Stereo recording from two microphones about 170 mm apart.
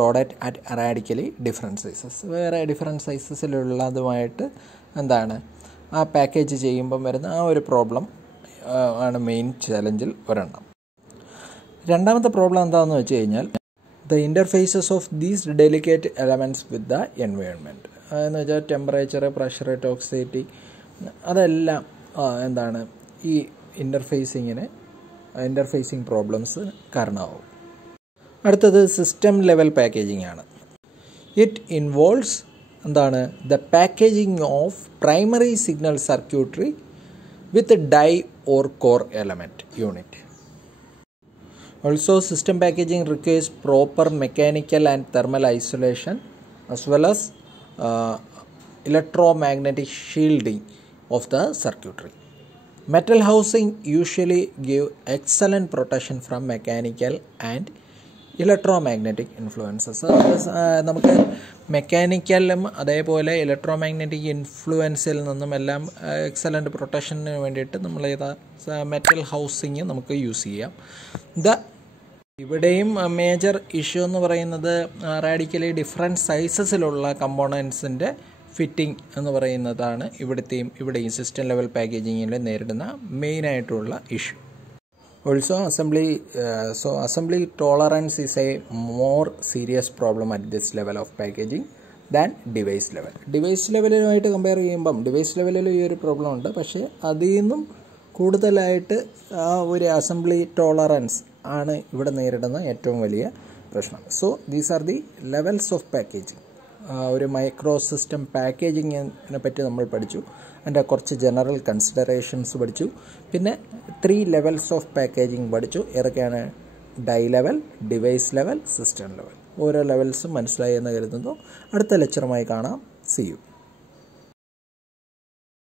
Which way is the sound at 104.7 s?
15° right (ahead or behind).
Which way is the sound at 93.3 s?
30° right (ahead or behind).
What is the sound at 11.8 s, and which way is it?
A man's voice, 10° right (ahead or behind).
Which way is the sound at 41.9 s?
Centre (ahead or behind).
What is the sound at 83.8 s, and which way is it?
Speech, centre (ahead or behind).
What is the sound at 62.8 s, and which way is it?
Speech, 5° right (ahead or behind).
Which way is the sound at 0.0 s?
Centre (ahead or behind).